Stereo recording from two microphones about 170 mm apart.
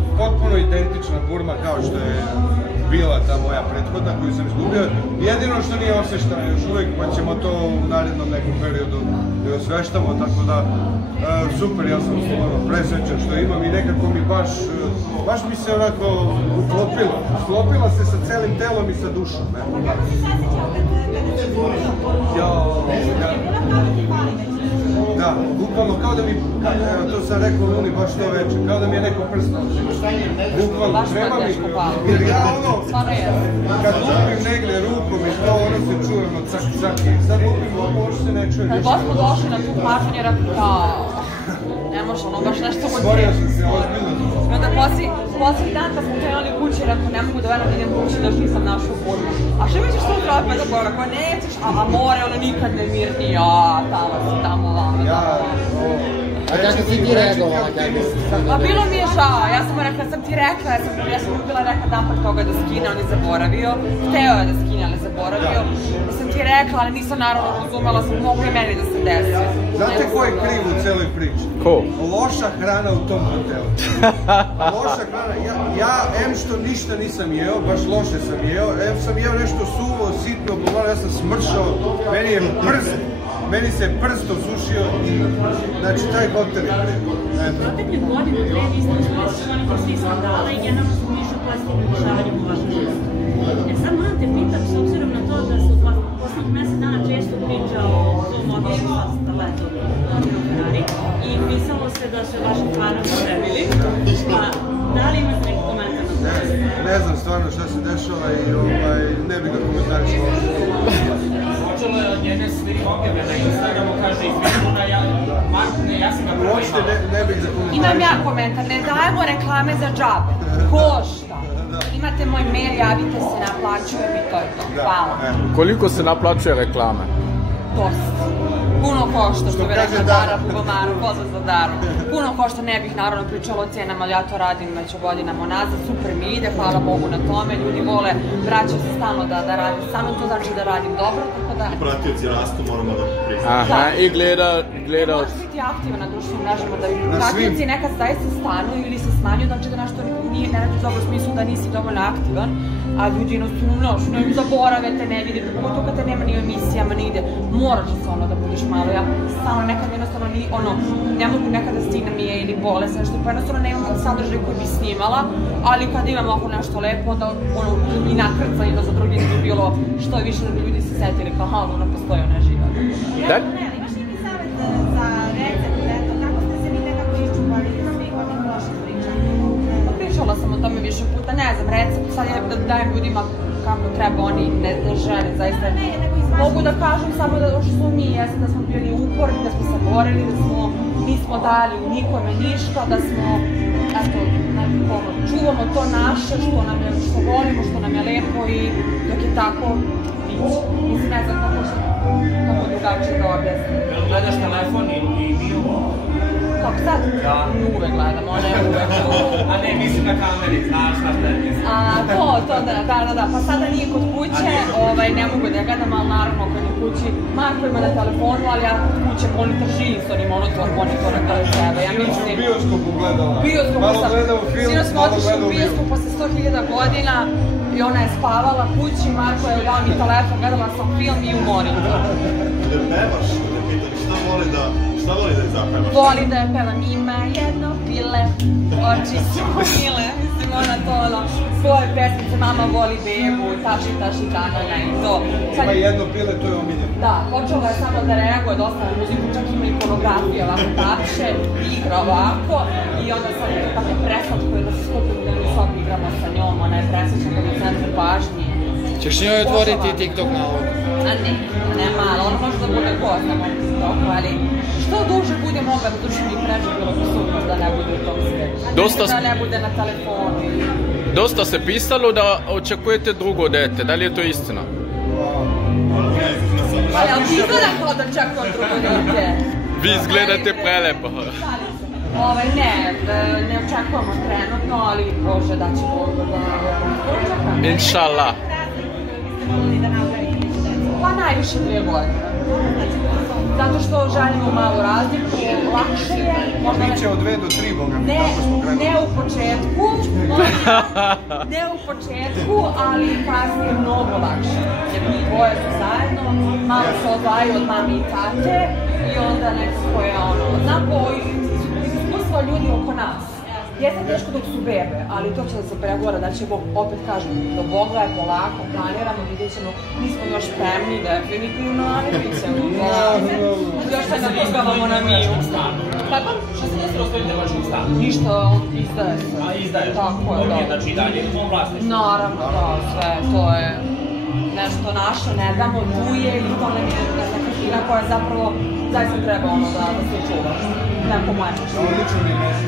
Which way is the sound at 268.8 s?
Centre (ahead or behind).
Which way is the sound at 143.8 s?
20° left (ahead or behind).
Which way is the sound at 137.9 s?
Centre (ahead or behind).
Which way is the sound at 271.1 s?
5° left (ahead or behind).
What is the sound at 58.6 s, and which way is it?
Speech, centre (ahead or behind).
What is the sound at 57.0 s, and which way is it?
Speech, 30° right (ahead or behind).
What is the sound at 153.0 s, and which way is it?
Speech, centre (ahead or behind).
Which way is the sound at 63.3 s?
Centre (ahead or behind).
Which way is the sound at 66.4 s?
Centre (ahead or behind).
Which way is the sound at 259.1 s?
35° right (ahead or behind).